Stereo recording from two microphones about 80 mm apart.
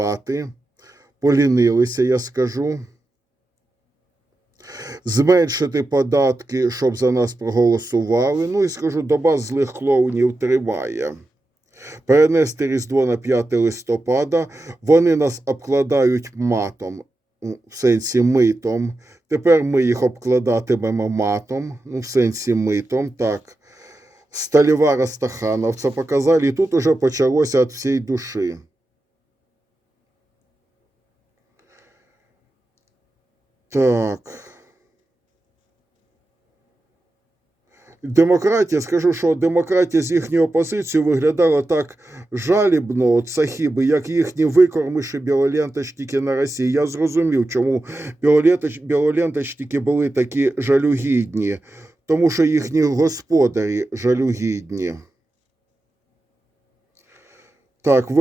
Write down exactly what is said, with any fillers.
полінилися, я скажу. Зменшити податки, щоб за нас проголосували. Ну і скажу, доба злих клоунів триває. Перенести Різдво на п'яте листопада. Вони нас обкладають матом, в сенсі митом. Тепер ми їх обкладатимемо матом, ну, в сенсі митом, так. Сталевара Стахановца показали, і тут уже почалося від всієї душі. Так. Демократія, скажу, що демократія з їхньої опозиції виглядала так жалібно, от Сахіби, як їхні викормиші білоленточники на Росії. Я зрозумів, чому білоленточники були такі жалюгідні. Тому що їхні господарі жалюгідні. Так,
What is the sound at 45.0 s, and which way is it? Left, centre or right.
Speech, right.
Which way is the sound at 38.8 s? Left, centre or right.
Right.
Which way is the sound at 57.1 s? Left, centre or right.
Right.